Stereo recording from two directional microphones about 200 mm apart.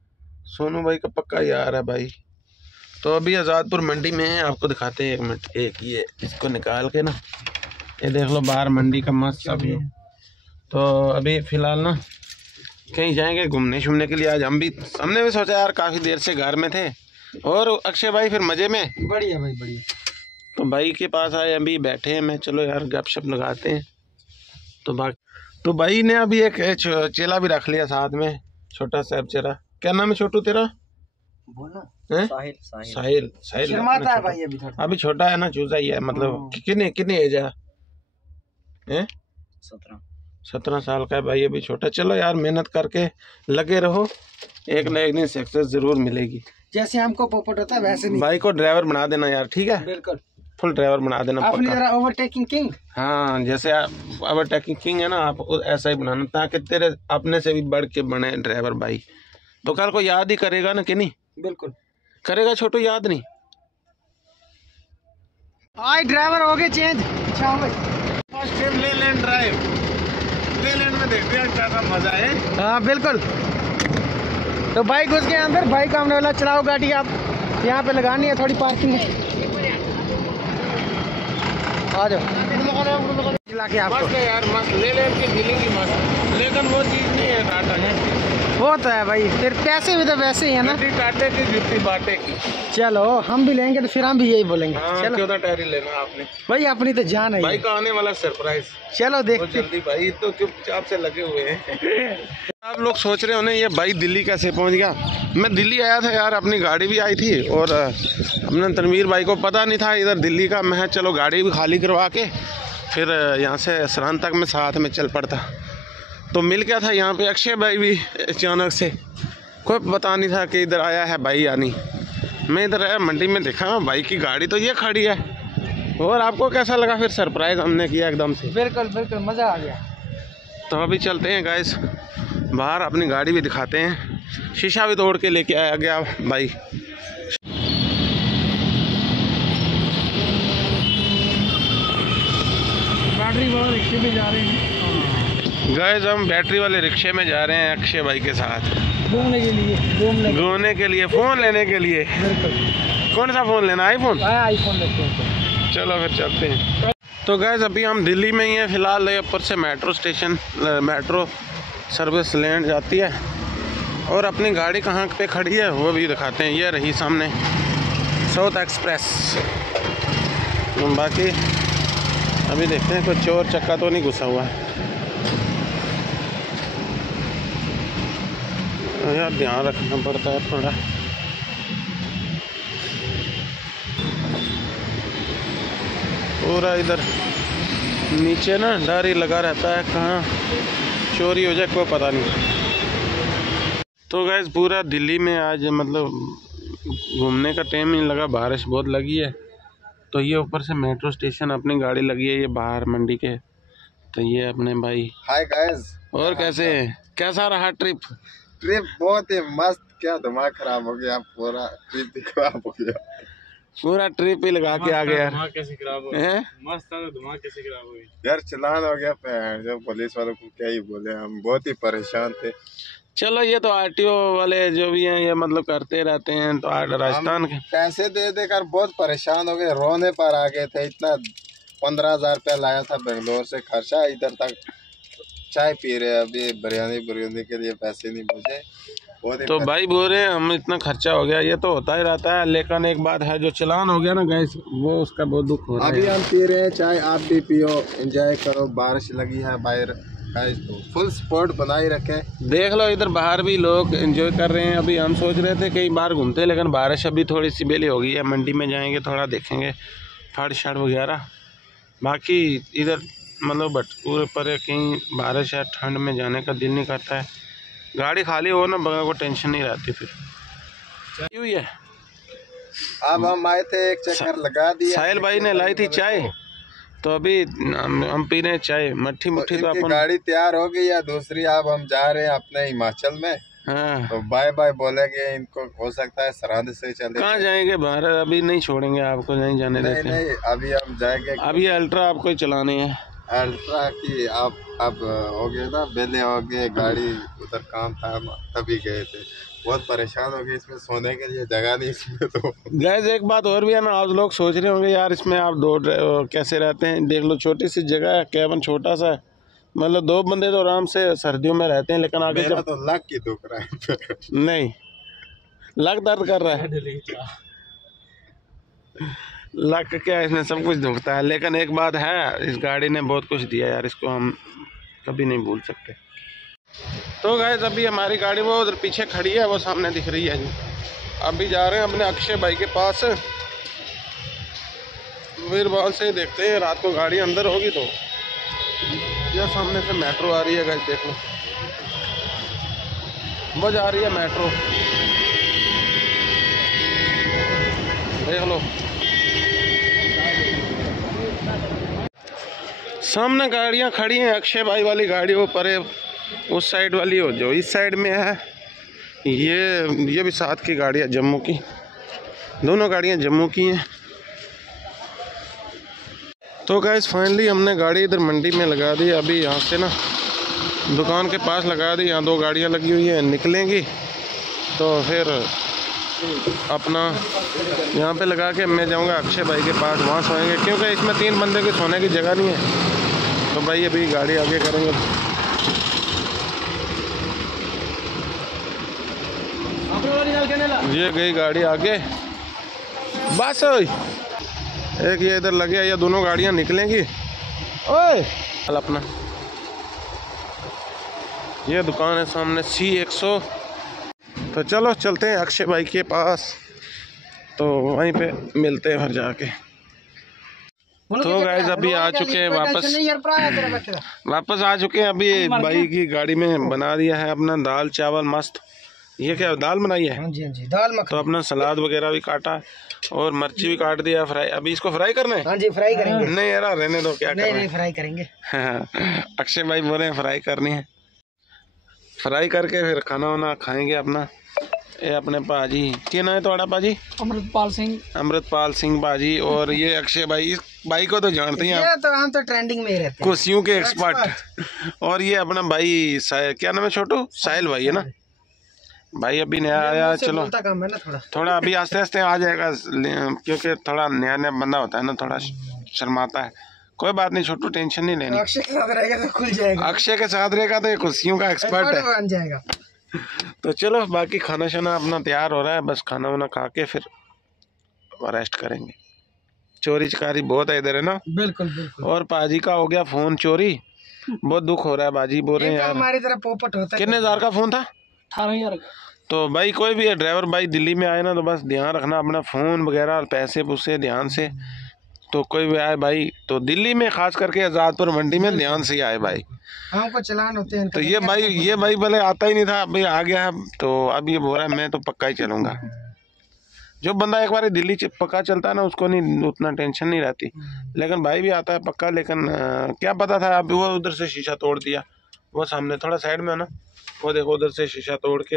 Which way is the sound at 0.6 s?
Centre (ahead or behind).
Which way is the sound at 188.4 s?
Centre (ahead or behind).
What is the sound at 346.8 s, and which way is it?
Vehicle, 55° right (ahead or behind).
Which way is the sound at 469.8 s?
15° right (ahead or behind).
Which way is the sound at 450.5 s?
50° right (ahead or behind).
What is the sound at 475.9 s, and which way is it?
Speech, 45° right (ahead or behind).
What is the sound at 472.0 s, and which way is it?
Speech, 25° left (ahead or behind).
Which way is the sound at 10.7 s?
5° left (ahead or behind).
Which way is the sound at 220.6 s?
5° right (ahead or behind).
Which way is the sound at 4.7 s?
Centre (ahead or behind).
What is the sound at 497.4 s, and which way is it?
Speech, 10° left (ahead or behind).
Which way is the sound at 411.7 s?
20° right (ahead or behind).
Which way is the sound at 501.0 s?
25° left (ahead or behind).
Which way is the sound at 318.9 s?
30° left (ahead or behind).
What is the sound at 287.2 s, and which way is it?
A man's voice, 45° left (ahead or behind).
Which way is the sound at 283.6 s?
45° left (ahead or behind).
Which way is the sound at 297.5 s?
10° left (ahead or behind).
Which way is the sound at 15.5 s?
15° left (ahead or behind).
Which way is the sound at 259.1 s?
10° right (ahead or behind).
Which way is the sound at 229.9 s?
Centre (ahead or behind).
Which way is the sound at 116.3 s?
20° right (ahead or behind).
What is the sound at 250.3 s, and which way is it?
Speech, 35° right (ahead or behind).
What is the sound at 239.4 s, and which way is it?
Speech, 5° right (ahead or behind).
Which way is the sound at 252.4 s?
5° left (ahead or behind).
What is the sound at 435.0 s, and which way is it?
Speech, 30° left (ahead or behind).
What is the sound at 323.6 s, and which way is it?
Speech, 20° left (ahead or behind).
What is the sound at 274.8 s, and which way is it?
Speech, 35° left (ahead or behind).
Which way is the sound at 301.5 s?
Centre (ahead or behind).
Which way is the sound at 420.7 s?
50° right (ahead or behind).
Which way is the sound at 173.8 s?
10° right (ahead or behind).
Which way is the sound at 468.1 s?
5° left (ahead or behind).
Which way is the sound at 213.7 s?
40° left (ahead or behind).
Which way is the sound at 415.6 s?
15° left (ahead or behind).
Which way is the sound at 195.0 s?
Centre (ahead or behind).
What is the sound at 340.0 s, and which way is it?
A man's voice, centre (ahead or behind).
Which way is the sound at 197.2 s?
10° left (ahead or behind).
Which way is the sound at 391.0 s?
Centre (ahead or behind).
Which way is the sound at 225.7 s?
35° left (ahead or behind).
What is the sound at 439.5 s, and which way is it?
Speech, 10° right (ahead or behind).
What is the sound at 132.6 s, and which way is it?
A man's voice, 10° right (ahead or behind).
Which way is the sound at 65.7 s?
5° right (ahead or behind).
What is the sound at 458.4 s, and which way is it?
A man's voice, 50° right (ahead or behind).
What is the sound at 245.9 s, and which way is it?
Speech, 25° right (ahead or behind).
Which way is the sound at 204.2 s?
40° left (ahead or behind).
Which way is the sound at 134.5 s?
15° right (ahead or behind).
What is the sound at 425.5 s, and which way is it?
A man's voice, 50° right (ahead or behind).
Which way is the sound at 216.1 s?
30° left (ahead or behind).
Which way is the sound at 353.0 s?
5° right (ahead or behind).